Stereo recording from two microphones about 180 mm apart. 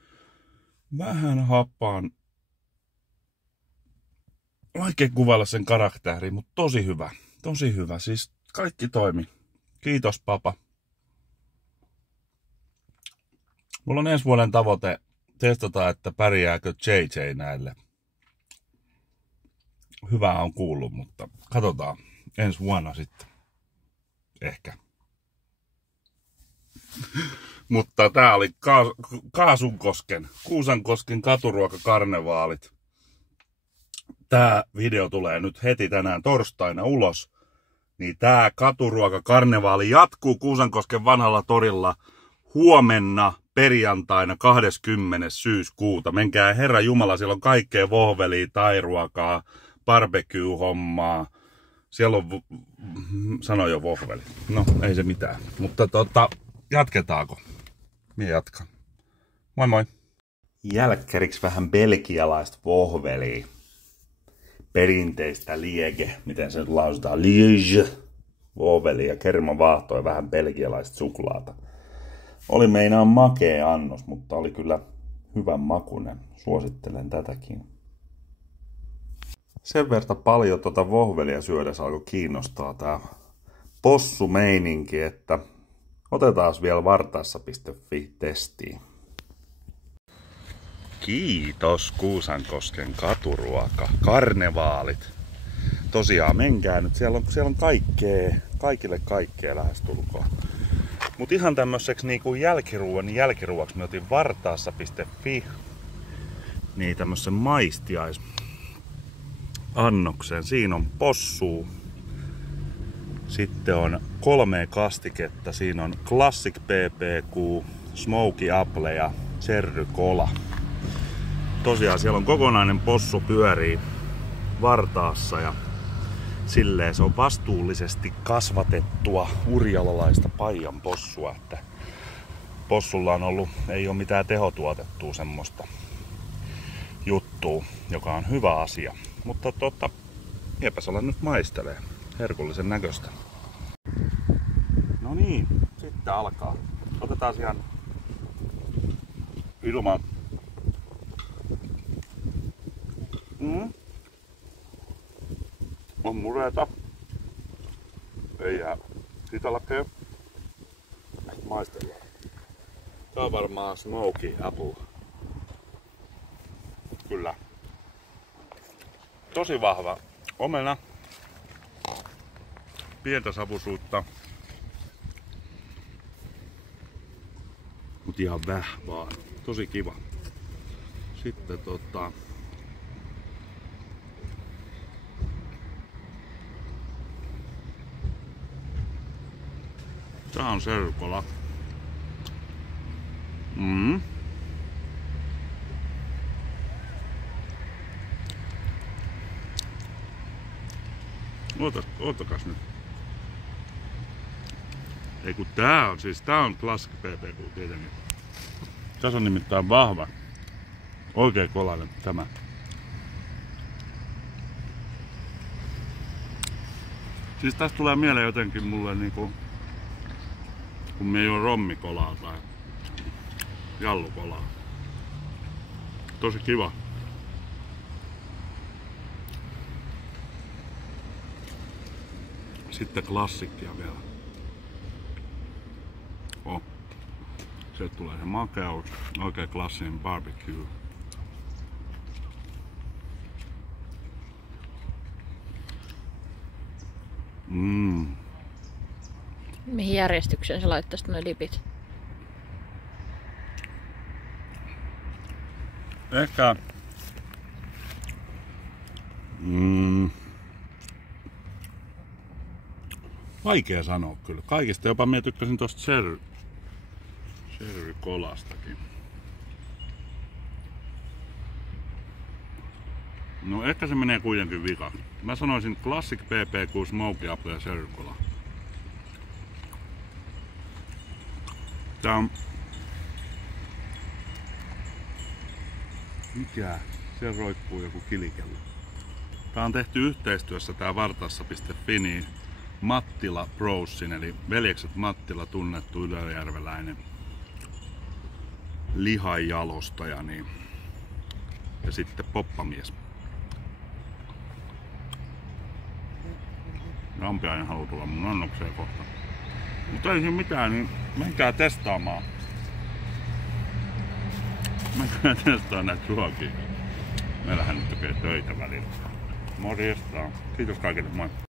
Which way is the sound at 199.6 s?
Centre (ahead or behind).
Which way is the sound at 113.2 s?
Centre (ahead or behind).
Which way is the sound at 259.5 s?
40° right (ahead or behind).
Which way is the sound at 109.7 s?
5° left (ahead or behind).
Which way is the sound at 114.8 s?
Centre (ahead or behind).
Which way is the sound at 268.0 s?
5° right (ahead or behind).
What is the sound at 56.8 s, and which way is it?
Speech, centre (ahead or behind).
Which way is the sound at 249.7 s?
5° right (ahead or behind).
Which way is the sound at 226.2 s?
5° right (ahead or behind).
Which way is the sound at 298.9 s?
Centre (ahead or behind).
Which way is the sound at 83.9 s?
10° right (ahead or behind).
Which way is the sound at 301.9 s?
Centre (ahead or behind).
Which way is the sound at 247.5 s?
5° right (ahead or behind).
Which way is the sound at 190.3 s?
5° left (ahead or behind).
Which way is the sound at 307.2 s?
10° right (ahead or behind).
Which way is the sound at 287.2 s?
15° right (ahead or behind).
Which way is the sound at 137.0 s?
Centre (ahead or behind).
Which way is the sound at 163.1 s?
35° left (ahead or behind).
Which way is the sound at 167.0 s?
Centre (ahead or behind).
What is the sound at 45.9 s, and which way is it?
Speech, centre (ahead or behind).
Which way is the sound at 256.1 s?
20° right (ahead or behind).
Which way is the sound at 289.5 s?
10° right (ahead or behind).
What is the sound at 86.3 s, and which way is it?
Speech, 15° right (ahead or behind).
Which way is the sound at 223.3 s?
Centre (ahead or behind).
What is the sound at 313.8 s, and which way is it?
Vehicle, 65° right (ahead or behind).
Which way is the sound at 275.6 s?
Centre (ahead or behind).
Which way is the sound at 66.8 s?
15° left (ahead or behind).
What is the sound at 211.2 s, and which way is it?
Speech, 30° right (ahead or behind).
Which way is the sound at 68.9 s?
15° left (ahead or behind).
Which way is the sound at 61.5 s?
25° right (ahead or behind).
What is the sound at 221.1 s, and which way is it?
Speech, 5° right (ahead or behind).